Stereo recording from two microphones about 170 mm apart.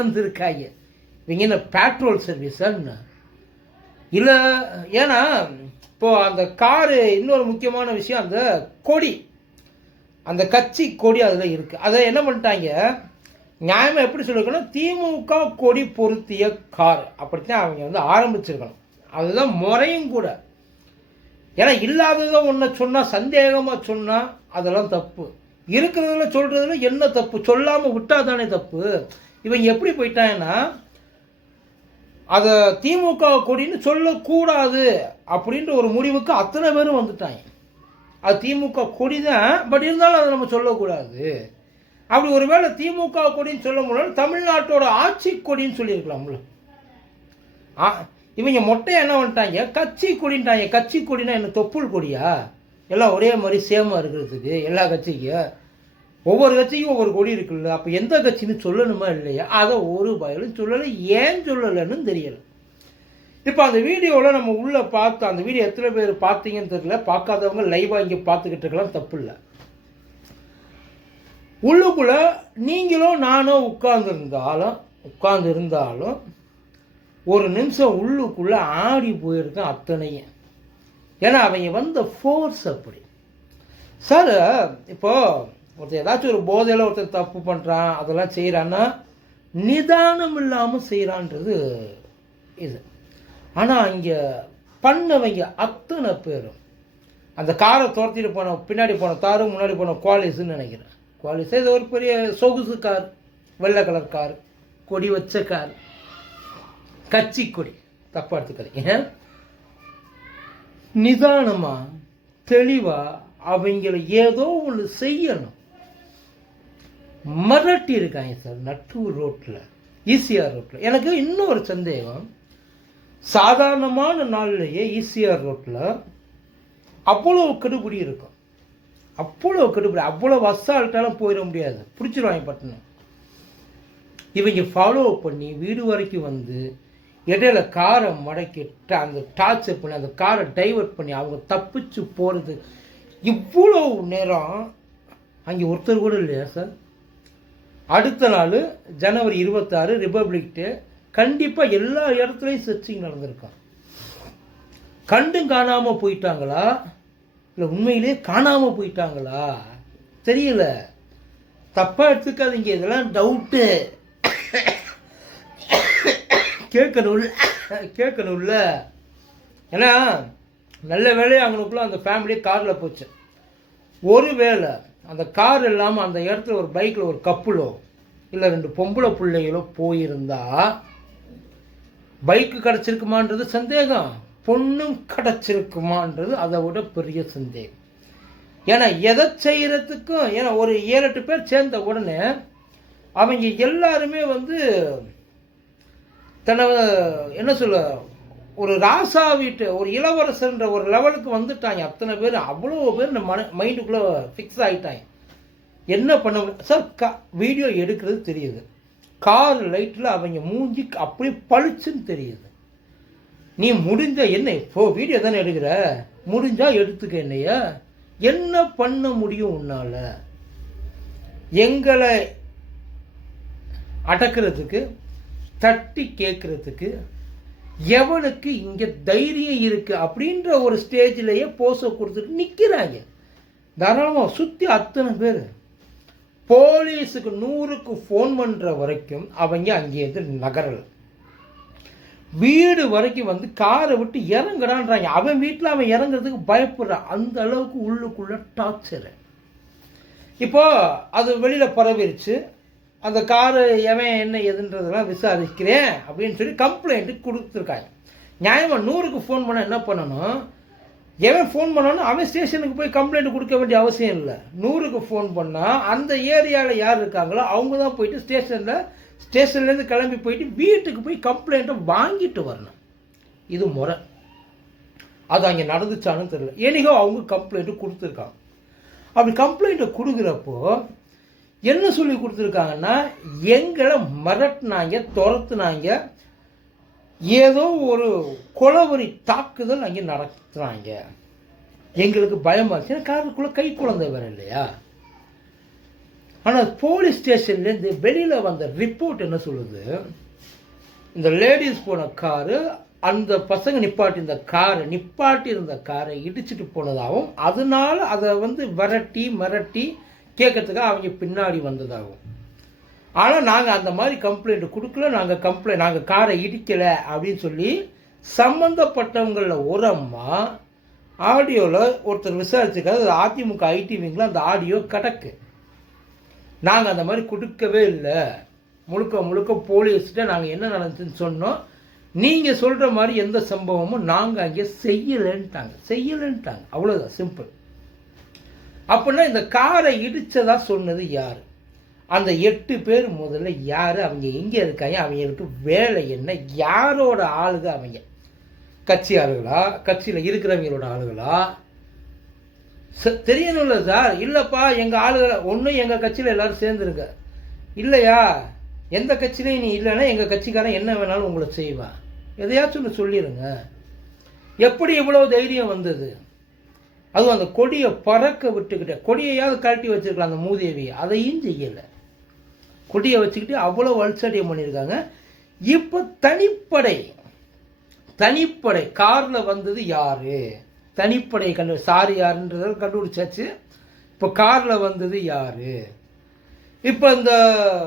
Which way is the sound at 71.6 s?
10° right (ahead or behind).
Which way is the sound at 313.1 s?
10° right (ahead or behind).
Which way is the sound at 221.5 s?
15° right (ahead or behind).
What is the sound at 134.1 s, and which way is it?
Speech, 10° right (ahead or behind).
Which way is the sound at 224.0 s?
15° right (ahead or behind).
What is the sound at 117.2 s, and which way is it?
Speech, 15° right (ahead or behind).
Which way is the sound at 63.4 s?
10° right (ahead or behind).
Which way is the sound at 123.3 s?
10° right (ahead or behind).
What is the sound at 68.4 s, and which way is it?
A woman's voice, 10° right (ahead or behind).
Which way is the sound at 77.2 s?
10° right (ahead or behind).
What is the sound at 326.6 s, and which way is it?
Speech, 10° right (ahead or behind).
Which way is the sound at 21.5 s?
10° right (ahead or behind).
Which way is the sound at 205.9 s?
10° right (ahead or behind).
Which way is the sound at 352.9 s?
10° right (ahead or behind).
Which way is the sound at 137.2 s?
10° right (ahead or behind).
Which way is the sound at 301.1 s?
10° right (ahead or behind).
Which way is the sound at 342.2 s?
10° right (ahead or behind).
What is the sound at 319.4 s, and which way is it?
Speech, 15° right (ahead or behind).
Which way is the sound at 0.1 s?
10° right (ahead or behind).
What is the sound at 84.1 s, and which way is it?
A woman's voice, 10° right (ahead or behind).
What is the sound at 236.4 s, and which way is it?
Speech, 10° right (ahead or behind).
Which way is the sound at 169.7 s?
10° right (ahead or behind).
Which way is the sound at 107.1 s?
15° right (ahead or behind).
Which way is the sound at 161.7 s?
10° right (ahead or behind).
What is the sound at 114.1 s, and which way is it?
Speech, 10° right (ahead or behind).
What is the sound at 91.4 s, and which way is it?
Speech, 15° right (ahead or behind).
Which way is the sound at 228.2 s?
15° right (ahead or behind).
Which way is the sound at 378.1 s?
10° right (ahead or behind).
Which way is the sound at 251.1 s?
10° right (ahead or behind).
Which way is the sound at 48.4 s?
10° right (ahead or behind).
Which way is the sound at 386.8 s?
10° right (ahead or behind).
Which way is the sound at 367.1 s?
10° right (ahead or behind).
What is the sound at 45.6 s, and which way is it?
A man's voice, 15° right (ahead or behind).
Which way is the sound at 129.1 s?
10° right (ahead or behind).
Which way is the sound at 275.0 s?
10° right (ahead or behind).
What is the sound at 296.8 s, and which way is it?
Speech, 10° right (ahead or behind).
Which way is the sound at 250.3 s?
10° right (ahead or behind).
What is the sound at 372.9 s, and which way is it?
Speech, 10° right (ahead or behind).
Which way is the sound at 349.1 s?
15° right (ahead or behind).